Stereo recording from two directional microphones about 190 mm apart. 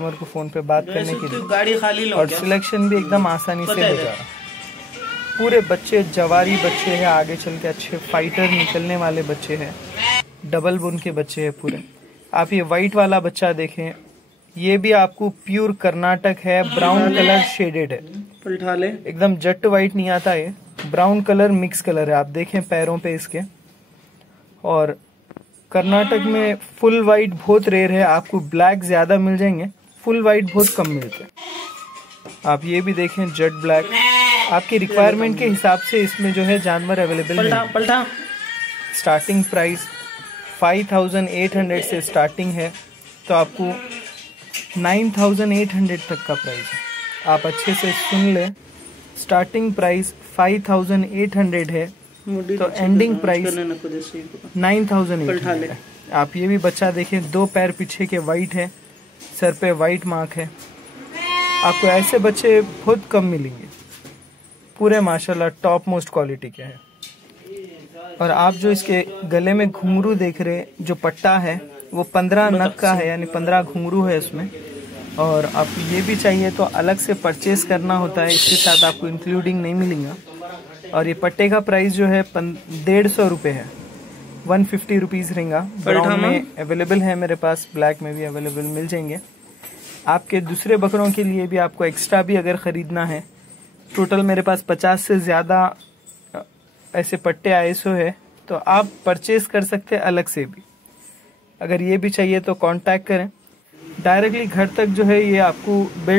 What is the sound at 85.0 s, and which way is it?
Speech, 5° left (ahead or behind).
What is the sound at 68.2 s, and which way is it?
A man's voice, 20° left (ahead or behind).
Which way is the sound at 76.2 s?
10° left (ahead or behind).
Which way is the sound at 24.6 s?
Centre (ahead or behind).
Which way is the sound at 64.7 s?
Centre (ahead or behind).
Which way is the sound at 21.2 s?
5° right (ahead or behind).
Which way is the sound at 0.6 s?
5° left (ahead or behind).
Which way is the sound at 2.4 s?
Centre (ahead or behind).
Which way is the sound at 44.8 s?
5° right (ahead or behind).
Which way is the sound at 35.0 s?
5° right (ahead or behind).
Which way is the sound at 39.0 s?
5° right (ahead or behind).